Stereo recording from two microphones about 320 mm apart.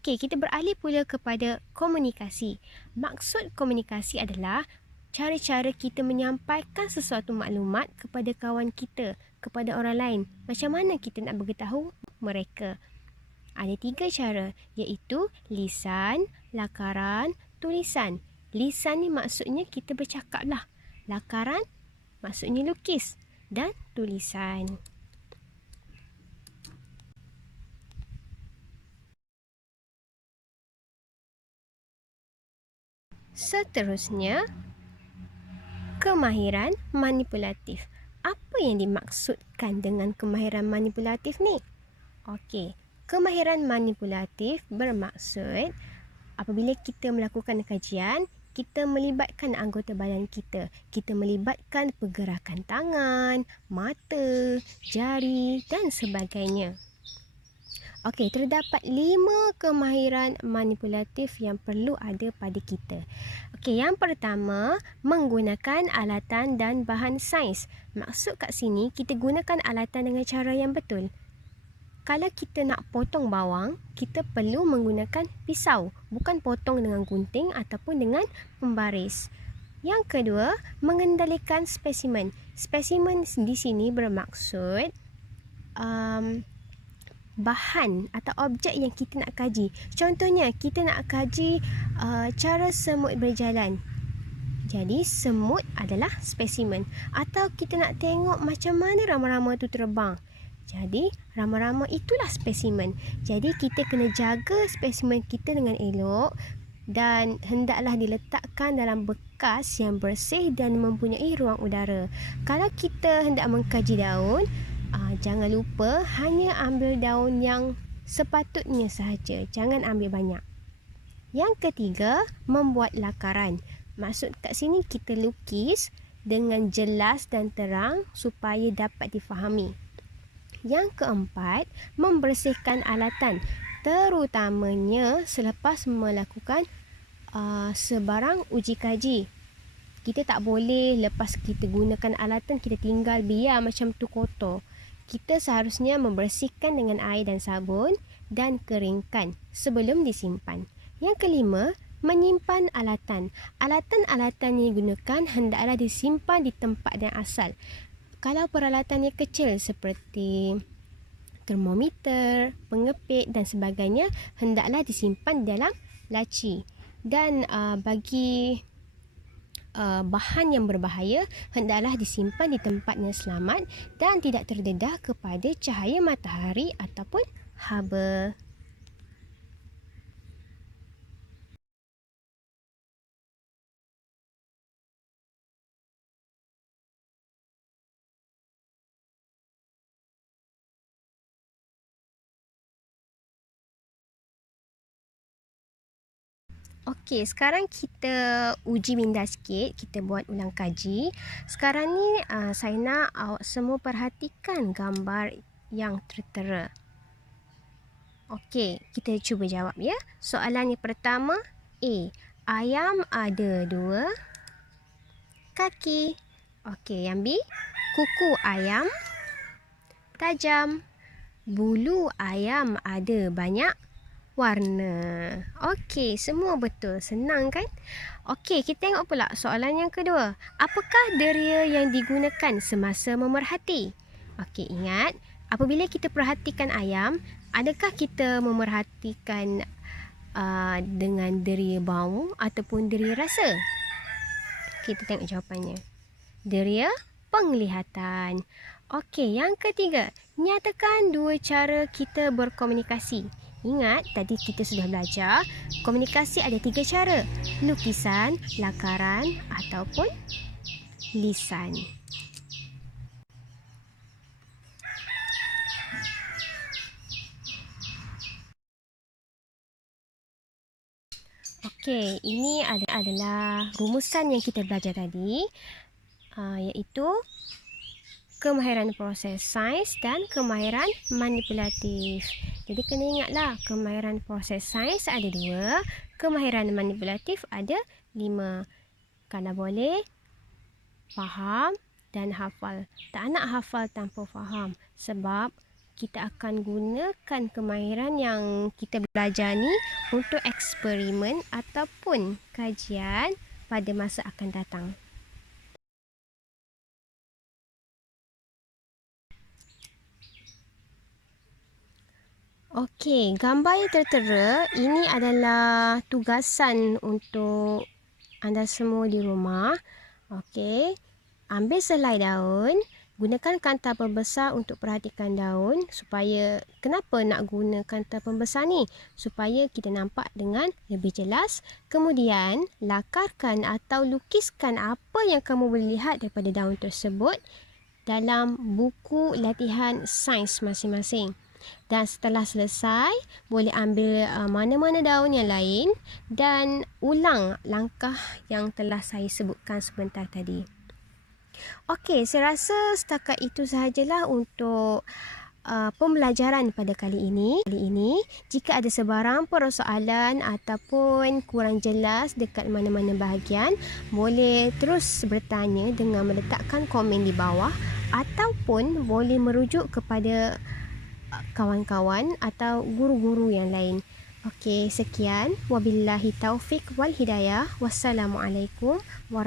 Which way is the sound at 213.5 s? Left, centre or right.
Centre.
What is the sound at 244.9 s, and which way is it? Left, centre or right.
A woman's voice, centre.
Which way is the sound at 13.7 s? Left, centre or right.
Centre.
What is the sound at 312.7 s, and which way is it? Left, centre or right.
Speech, centre.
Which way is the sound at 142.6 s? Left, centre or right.
Right.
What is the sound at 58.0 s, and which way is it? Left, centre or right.
A woman's voice, centre.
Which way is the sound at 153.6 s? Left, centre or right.
Centre.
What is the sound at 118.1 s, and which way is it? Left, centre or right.
A woman's voice, centre.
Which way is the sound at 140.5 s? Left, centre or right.
Right.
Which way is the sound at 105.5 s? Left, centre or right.
Right.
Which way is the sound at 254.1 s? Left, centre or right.
Centre.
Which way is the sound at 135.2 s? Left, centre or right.
Centre.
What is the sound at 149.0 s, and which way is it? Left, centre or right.
A woman's voice, centre.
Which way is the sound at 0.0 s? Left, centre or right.
Centre.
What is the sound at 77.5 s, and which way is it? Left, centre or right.
Speech, centre.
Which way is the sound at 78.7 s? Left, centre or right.
Centre.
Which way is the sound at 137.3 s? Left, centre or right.
Right.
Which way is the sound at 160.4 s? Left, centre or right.
Right.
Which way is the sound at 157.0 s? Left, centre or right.
Centre.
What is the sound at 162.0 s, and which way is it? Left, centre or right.
A woman's voice, centre.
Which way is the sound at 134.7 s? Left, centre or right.
Right.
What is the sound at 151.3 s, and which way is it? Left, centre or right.
Speech, right.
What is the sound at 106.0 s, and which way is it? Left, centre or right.
Speech, right.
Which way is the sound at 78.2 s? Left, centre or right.
Right.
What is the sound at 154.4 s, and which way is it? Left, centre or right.
Speech, right.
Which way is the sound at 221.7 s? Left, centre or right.
Centre.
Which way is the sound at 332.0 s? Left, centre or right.
Centre.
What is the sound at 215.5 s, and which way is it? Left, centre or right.
A woman's voice, centre.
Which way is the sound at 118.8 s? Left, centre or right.
Centre.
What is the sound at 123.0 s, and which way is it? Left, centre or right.
A child's voice, centre.